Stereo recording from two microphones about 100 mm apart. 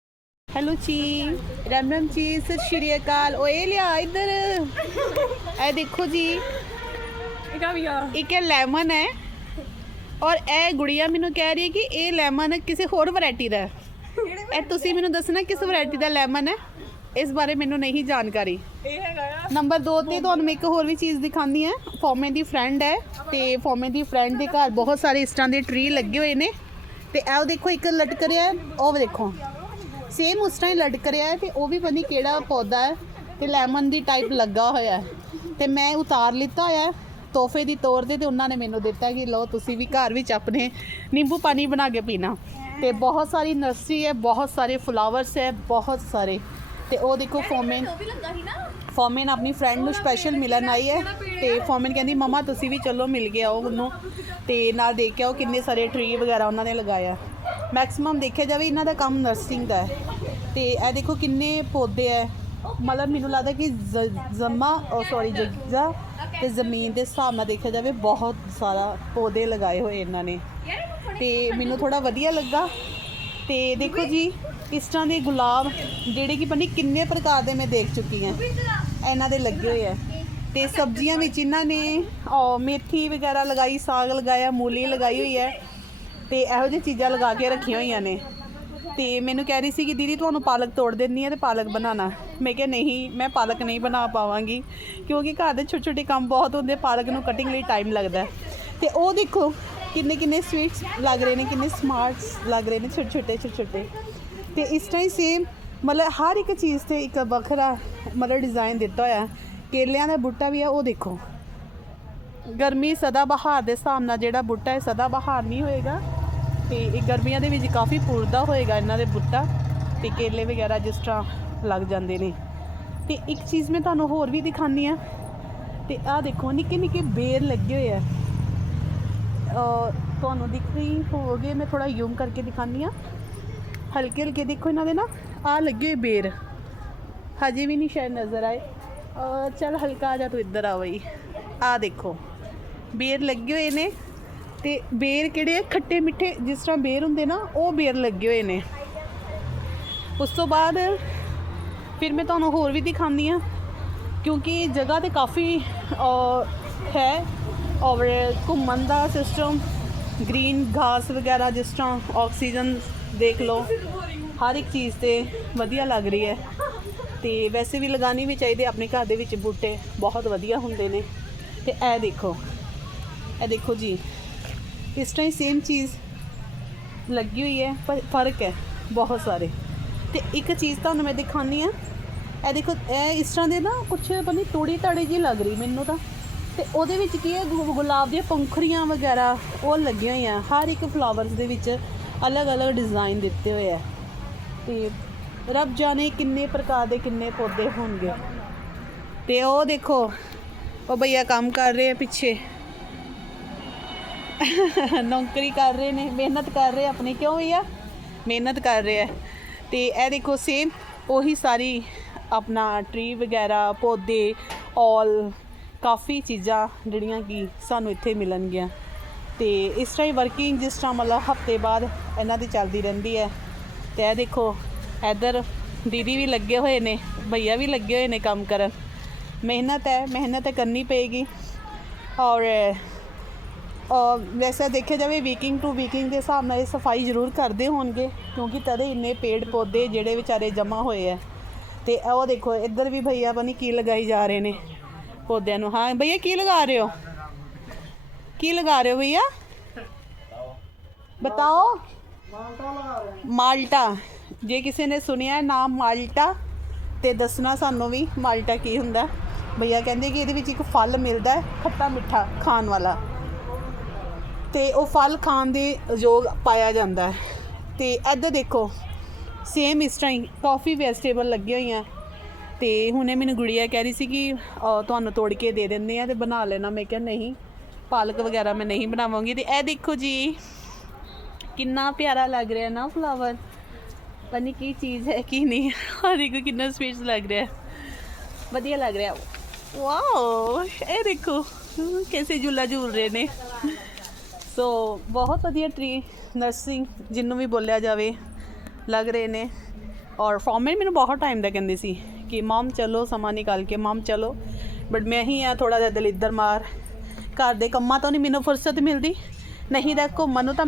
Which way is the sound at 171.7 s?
5° right (ahead or behind).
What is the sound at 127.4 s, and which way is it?
Speech, 90° right.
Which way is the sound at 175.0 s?
30° right (ahead or behind).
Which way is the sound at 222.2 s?
35° right (ahead or behind).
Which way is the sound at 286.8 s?
10° left (ahead or behind).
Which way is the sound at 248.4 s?
15° right (ahead or behind).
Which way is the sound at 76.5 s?
20° right (ahead or behind).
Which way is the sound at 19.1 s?
20° right (ahead or behind).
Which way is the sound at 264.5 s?
30° right (ahead or behind).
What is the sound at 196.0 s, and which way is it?
Speech, 35° right (ahead or behind).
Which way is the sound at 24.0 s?
15° right (ahead or behind).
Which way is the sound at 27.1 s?
25° right (ahead or behind).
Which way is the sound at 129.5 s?
20° right (ahead or behind).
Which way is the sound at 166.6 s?
Centre (ahead or behind).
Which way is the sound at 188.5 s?
35° right (ahead or behind).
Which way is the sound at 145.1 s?
Centre (ahead or behind).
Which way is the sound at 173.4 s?
40° right (ahead or behind).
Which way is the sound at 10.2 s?
15° right (ahead or behind).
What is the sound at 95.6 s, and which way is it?
Speech, 15° right (ahead or behind).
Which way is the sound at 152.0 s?
Centre (ahead or behind).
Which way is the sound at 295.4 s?
20° right (ahead or behind).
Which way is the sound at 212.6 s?
20° right (ahead or behind).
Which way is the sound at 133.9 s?
20° right (ahead or behind).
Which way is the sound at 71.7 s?
40° right (ahead or behind).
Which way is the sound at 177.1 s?
20° right (ahead or behind).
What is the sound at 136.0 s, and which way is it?
Speech, 15° right (ahead or behind).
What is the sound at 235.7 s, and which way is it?
Speech, 35° right (ahead or behind).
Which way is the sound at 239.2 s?
25° right (ahead or behind).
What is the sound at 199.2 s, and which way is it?
Speech, 20° right (ahead or behind).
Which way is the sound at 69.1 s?
30° right (ahead or behind).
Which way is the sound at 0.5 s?
20° right (ahead or behind).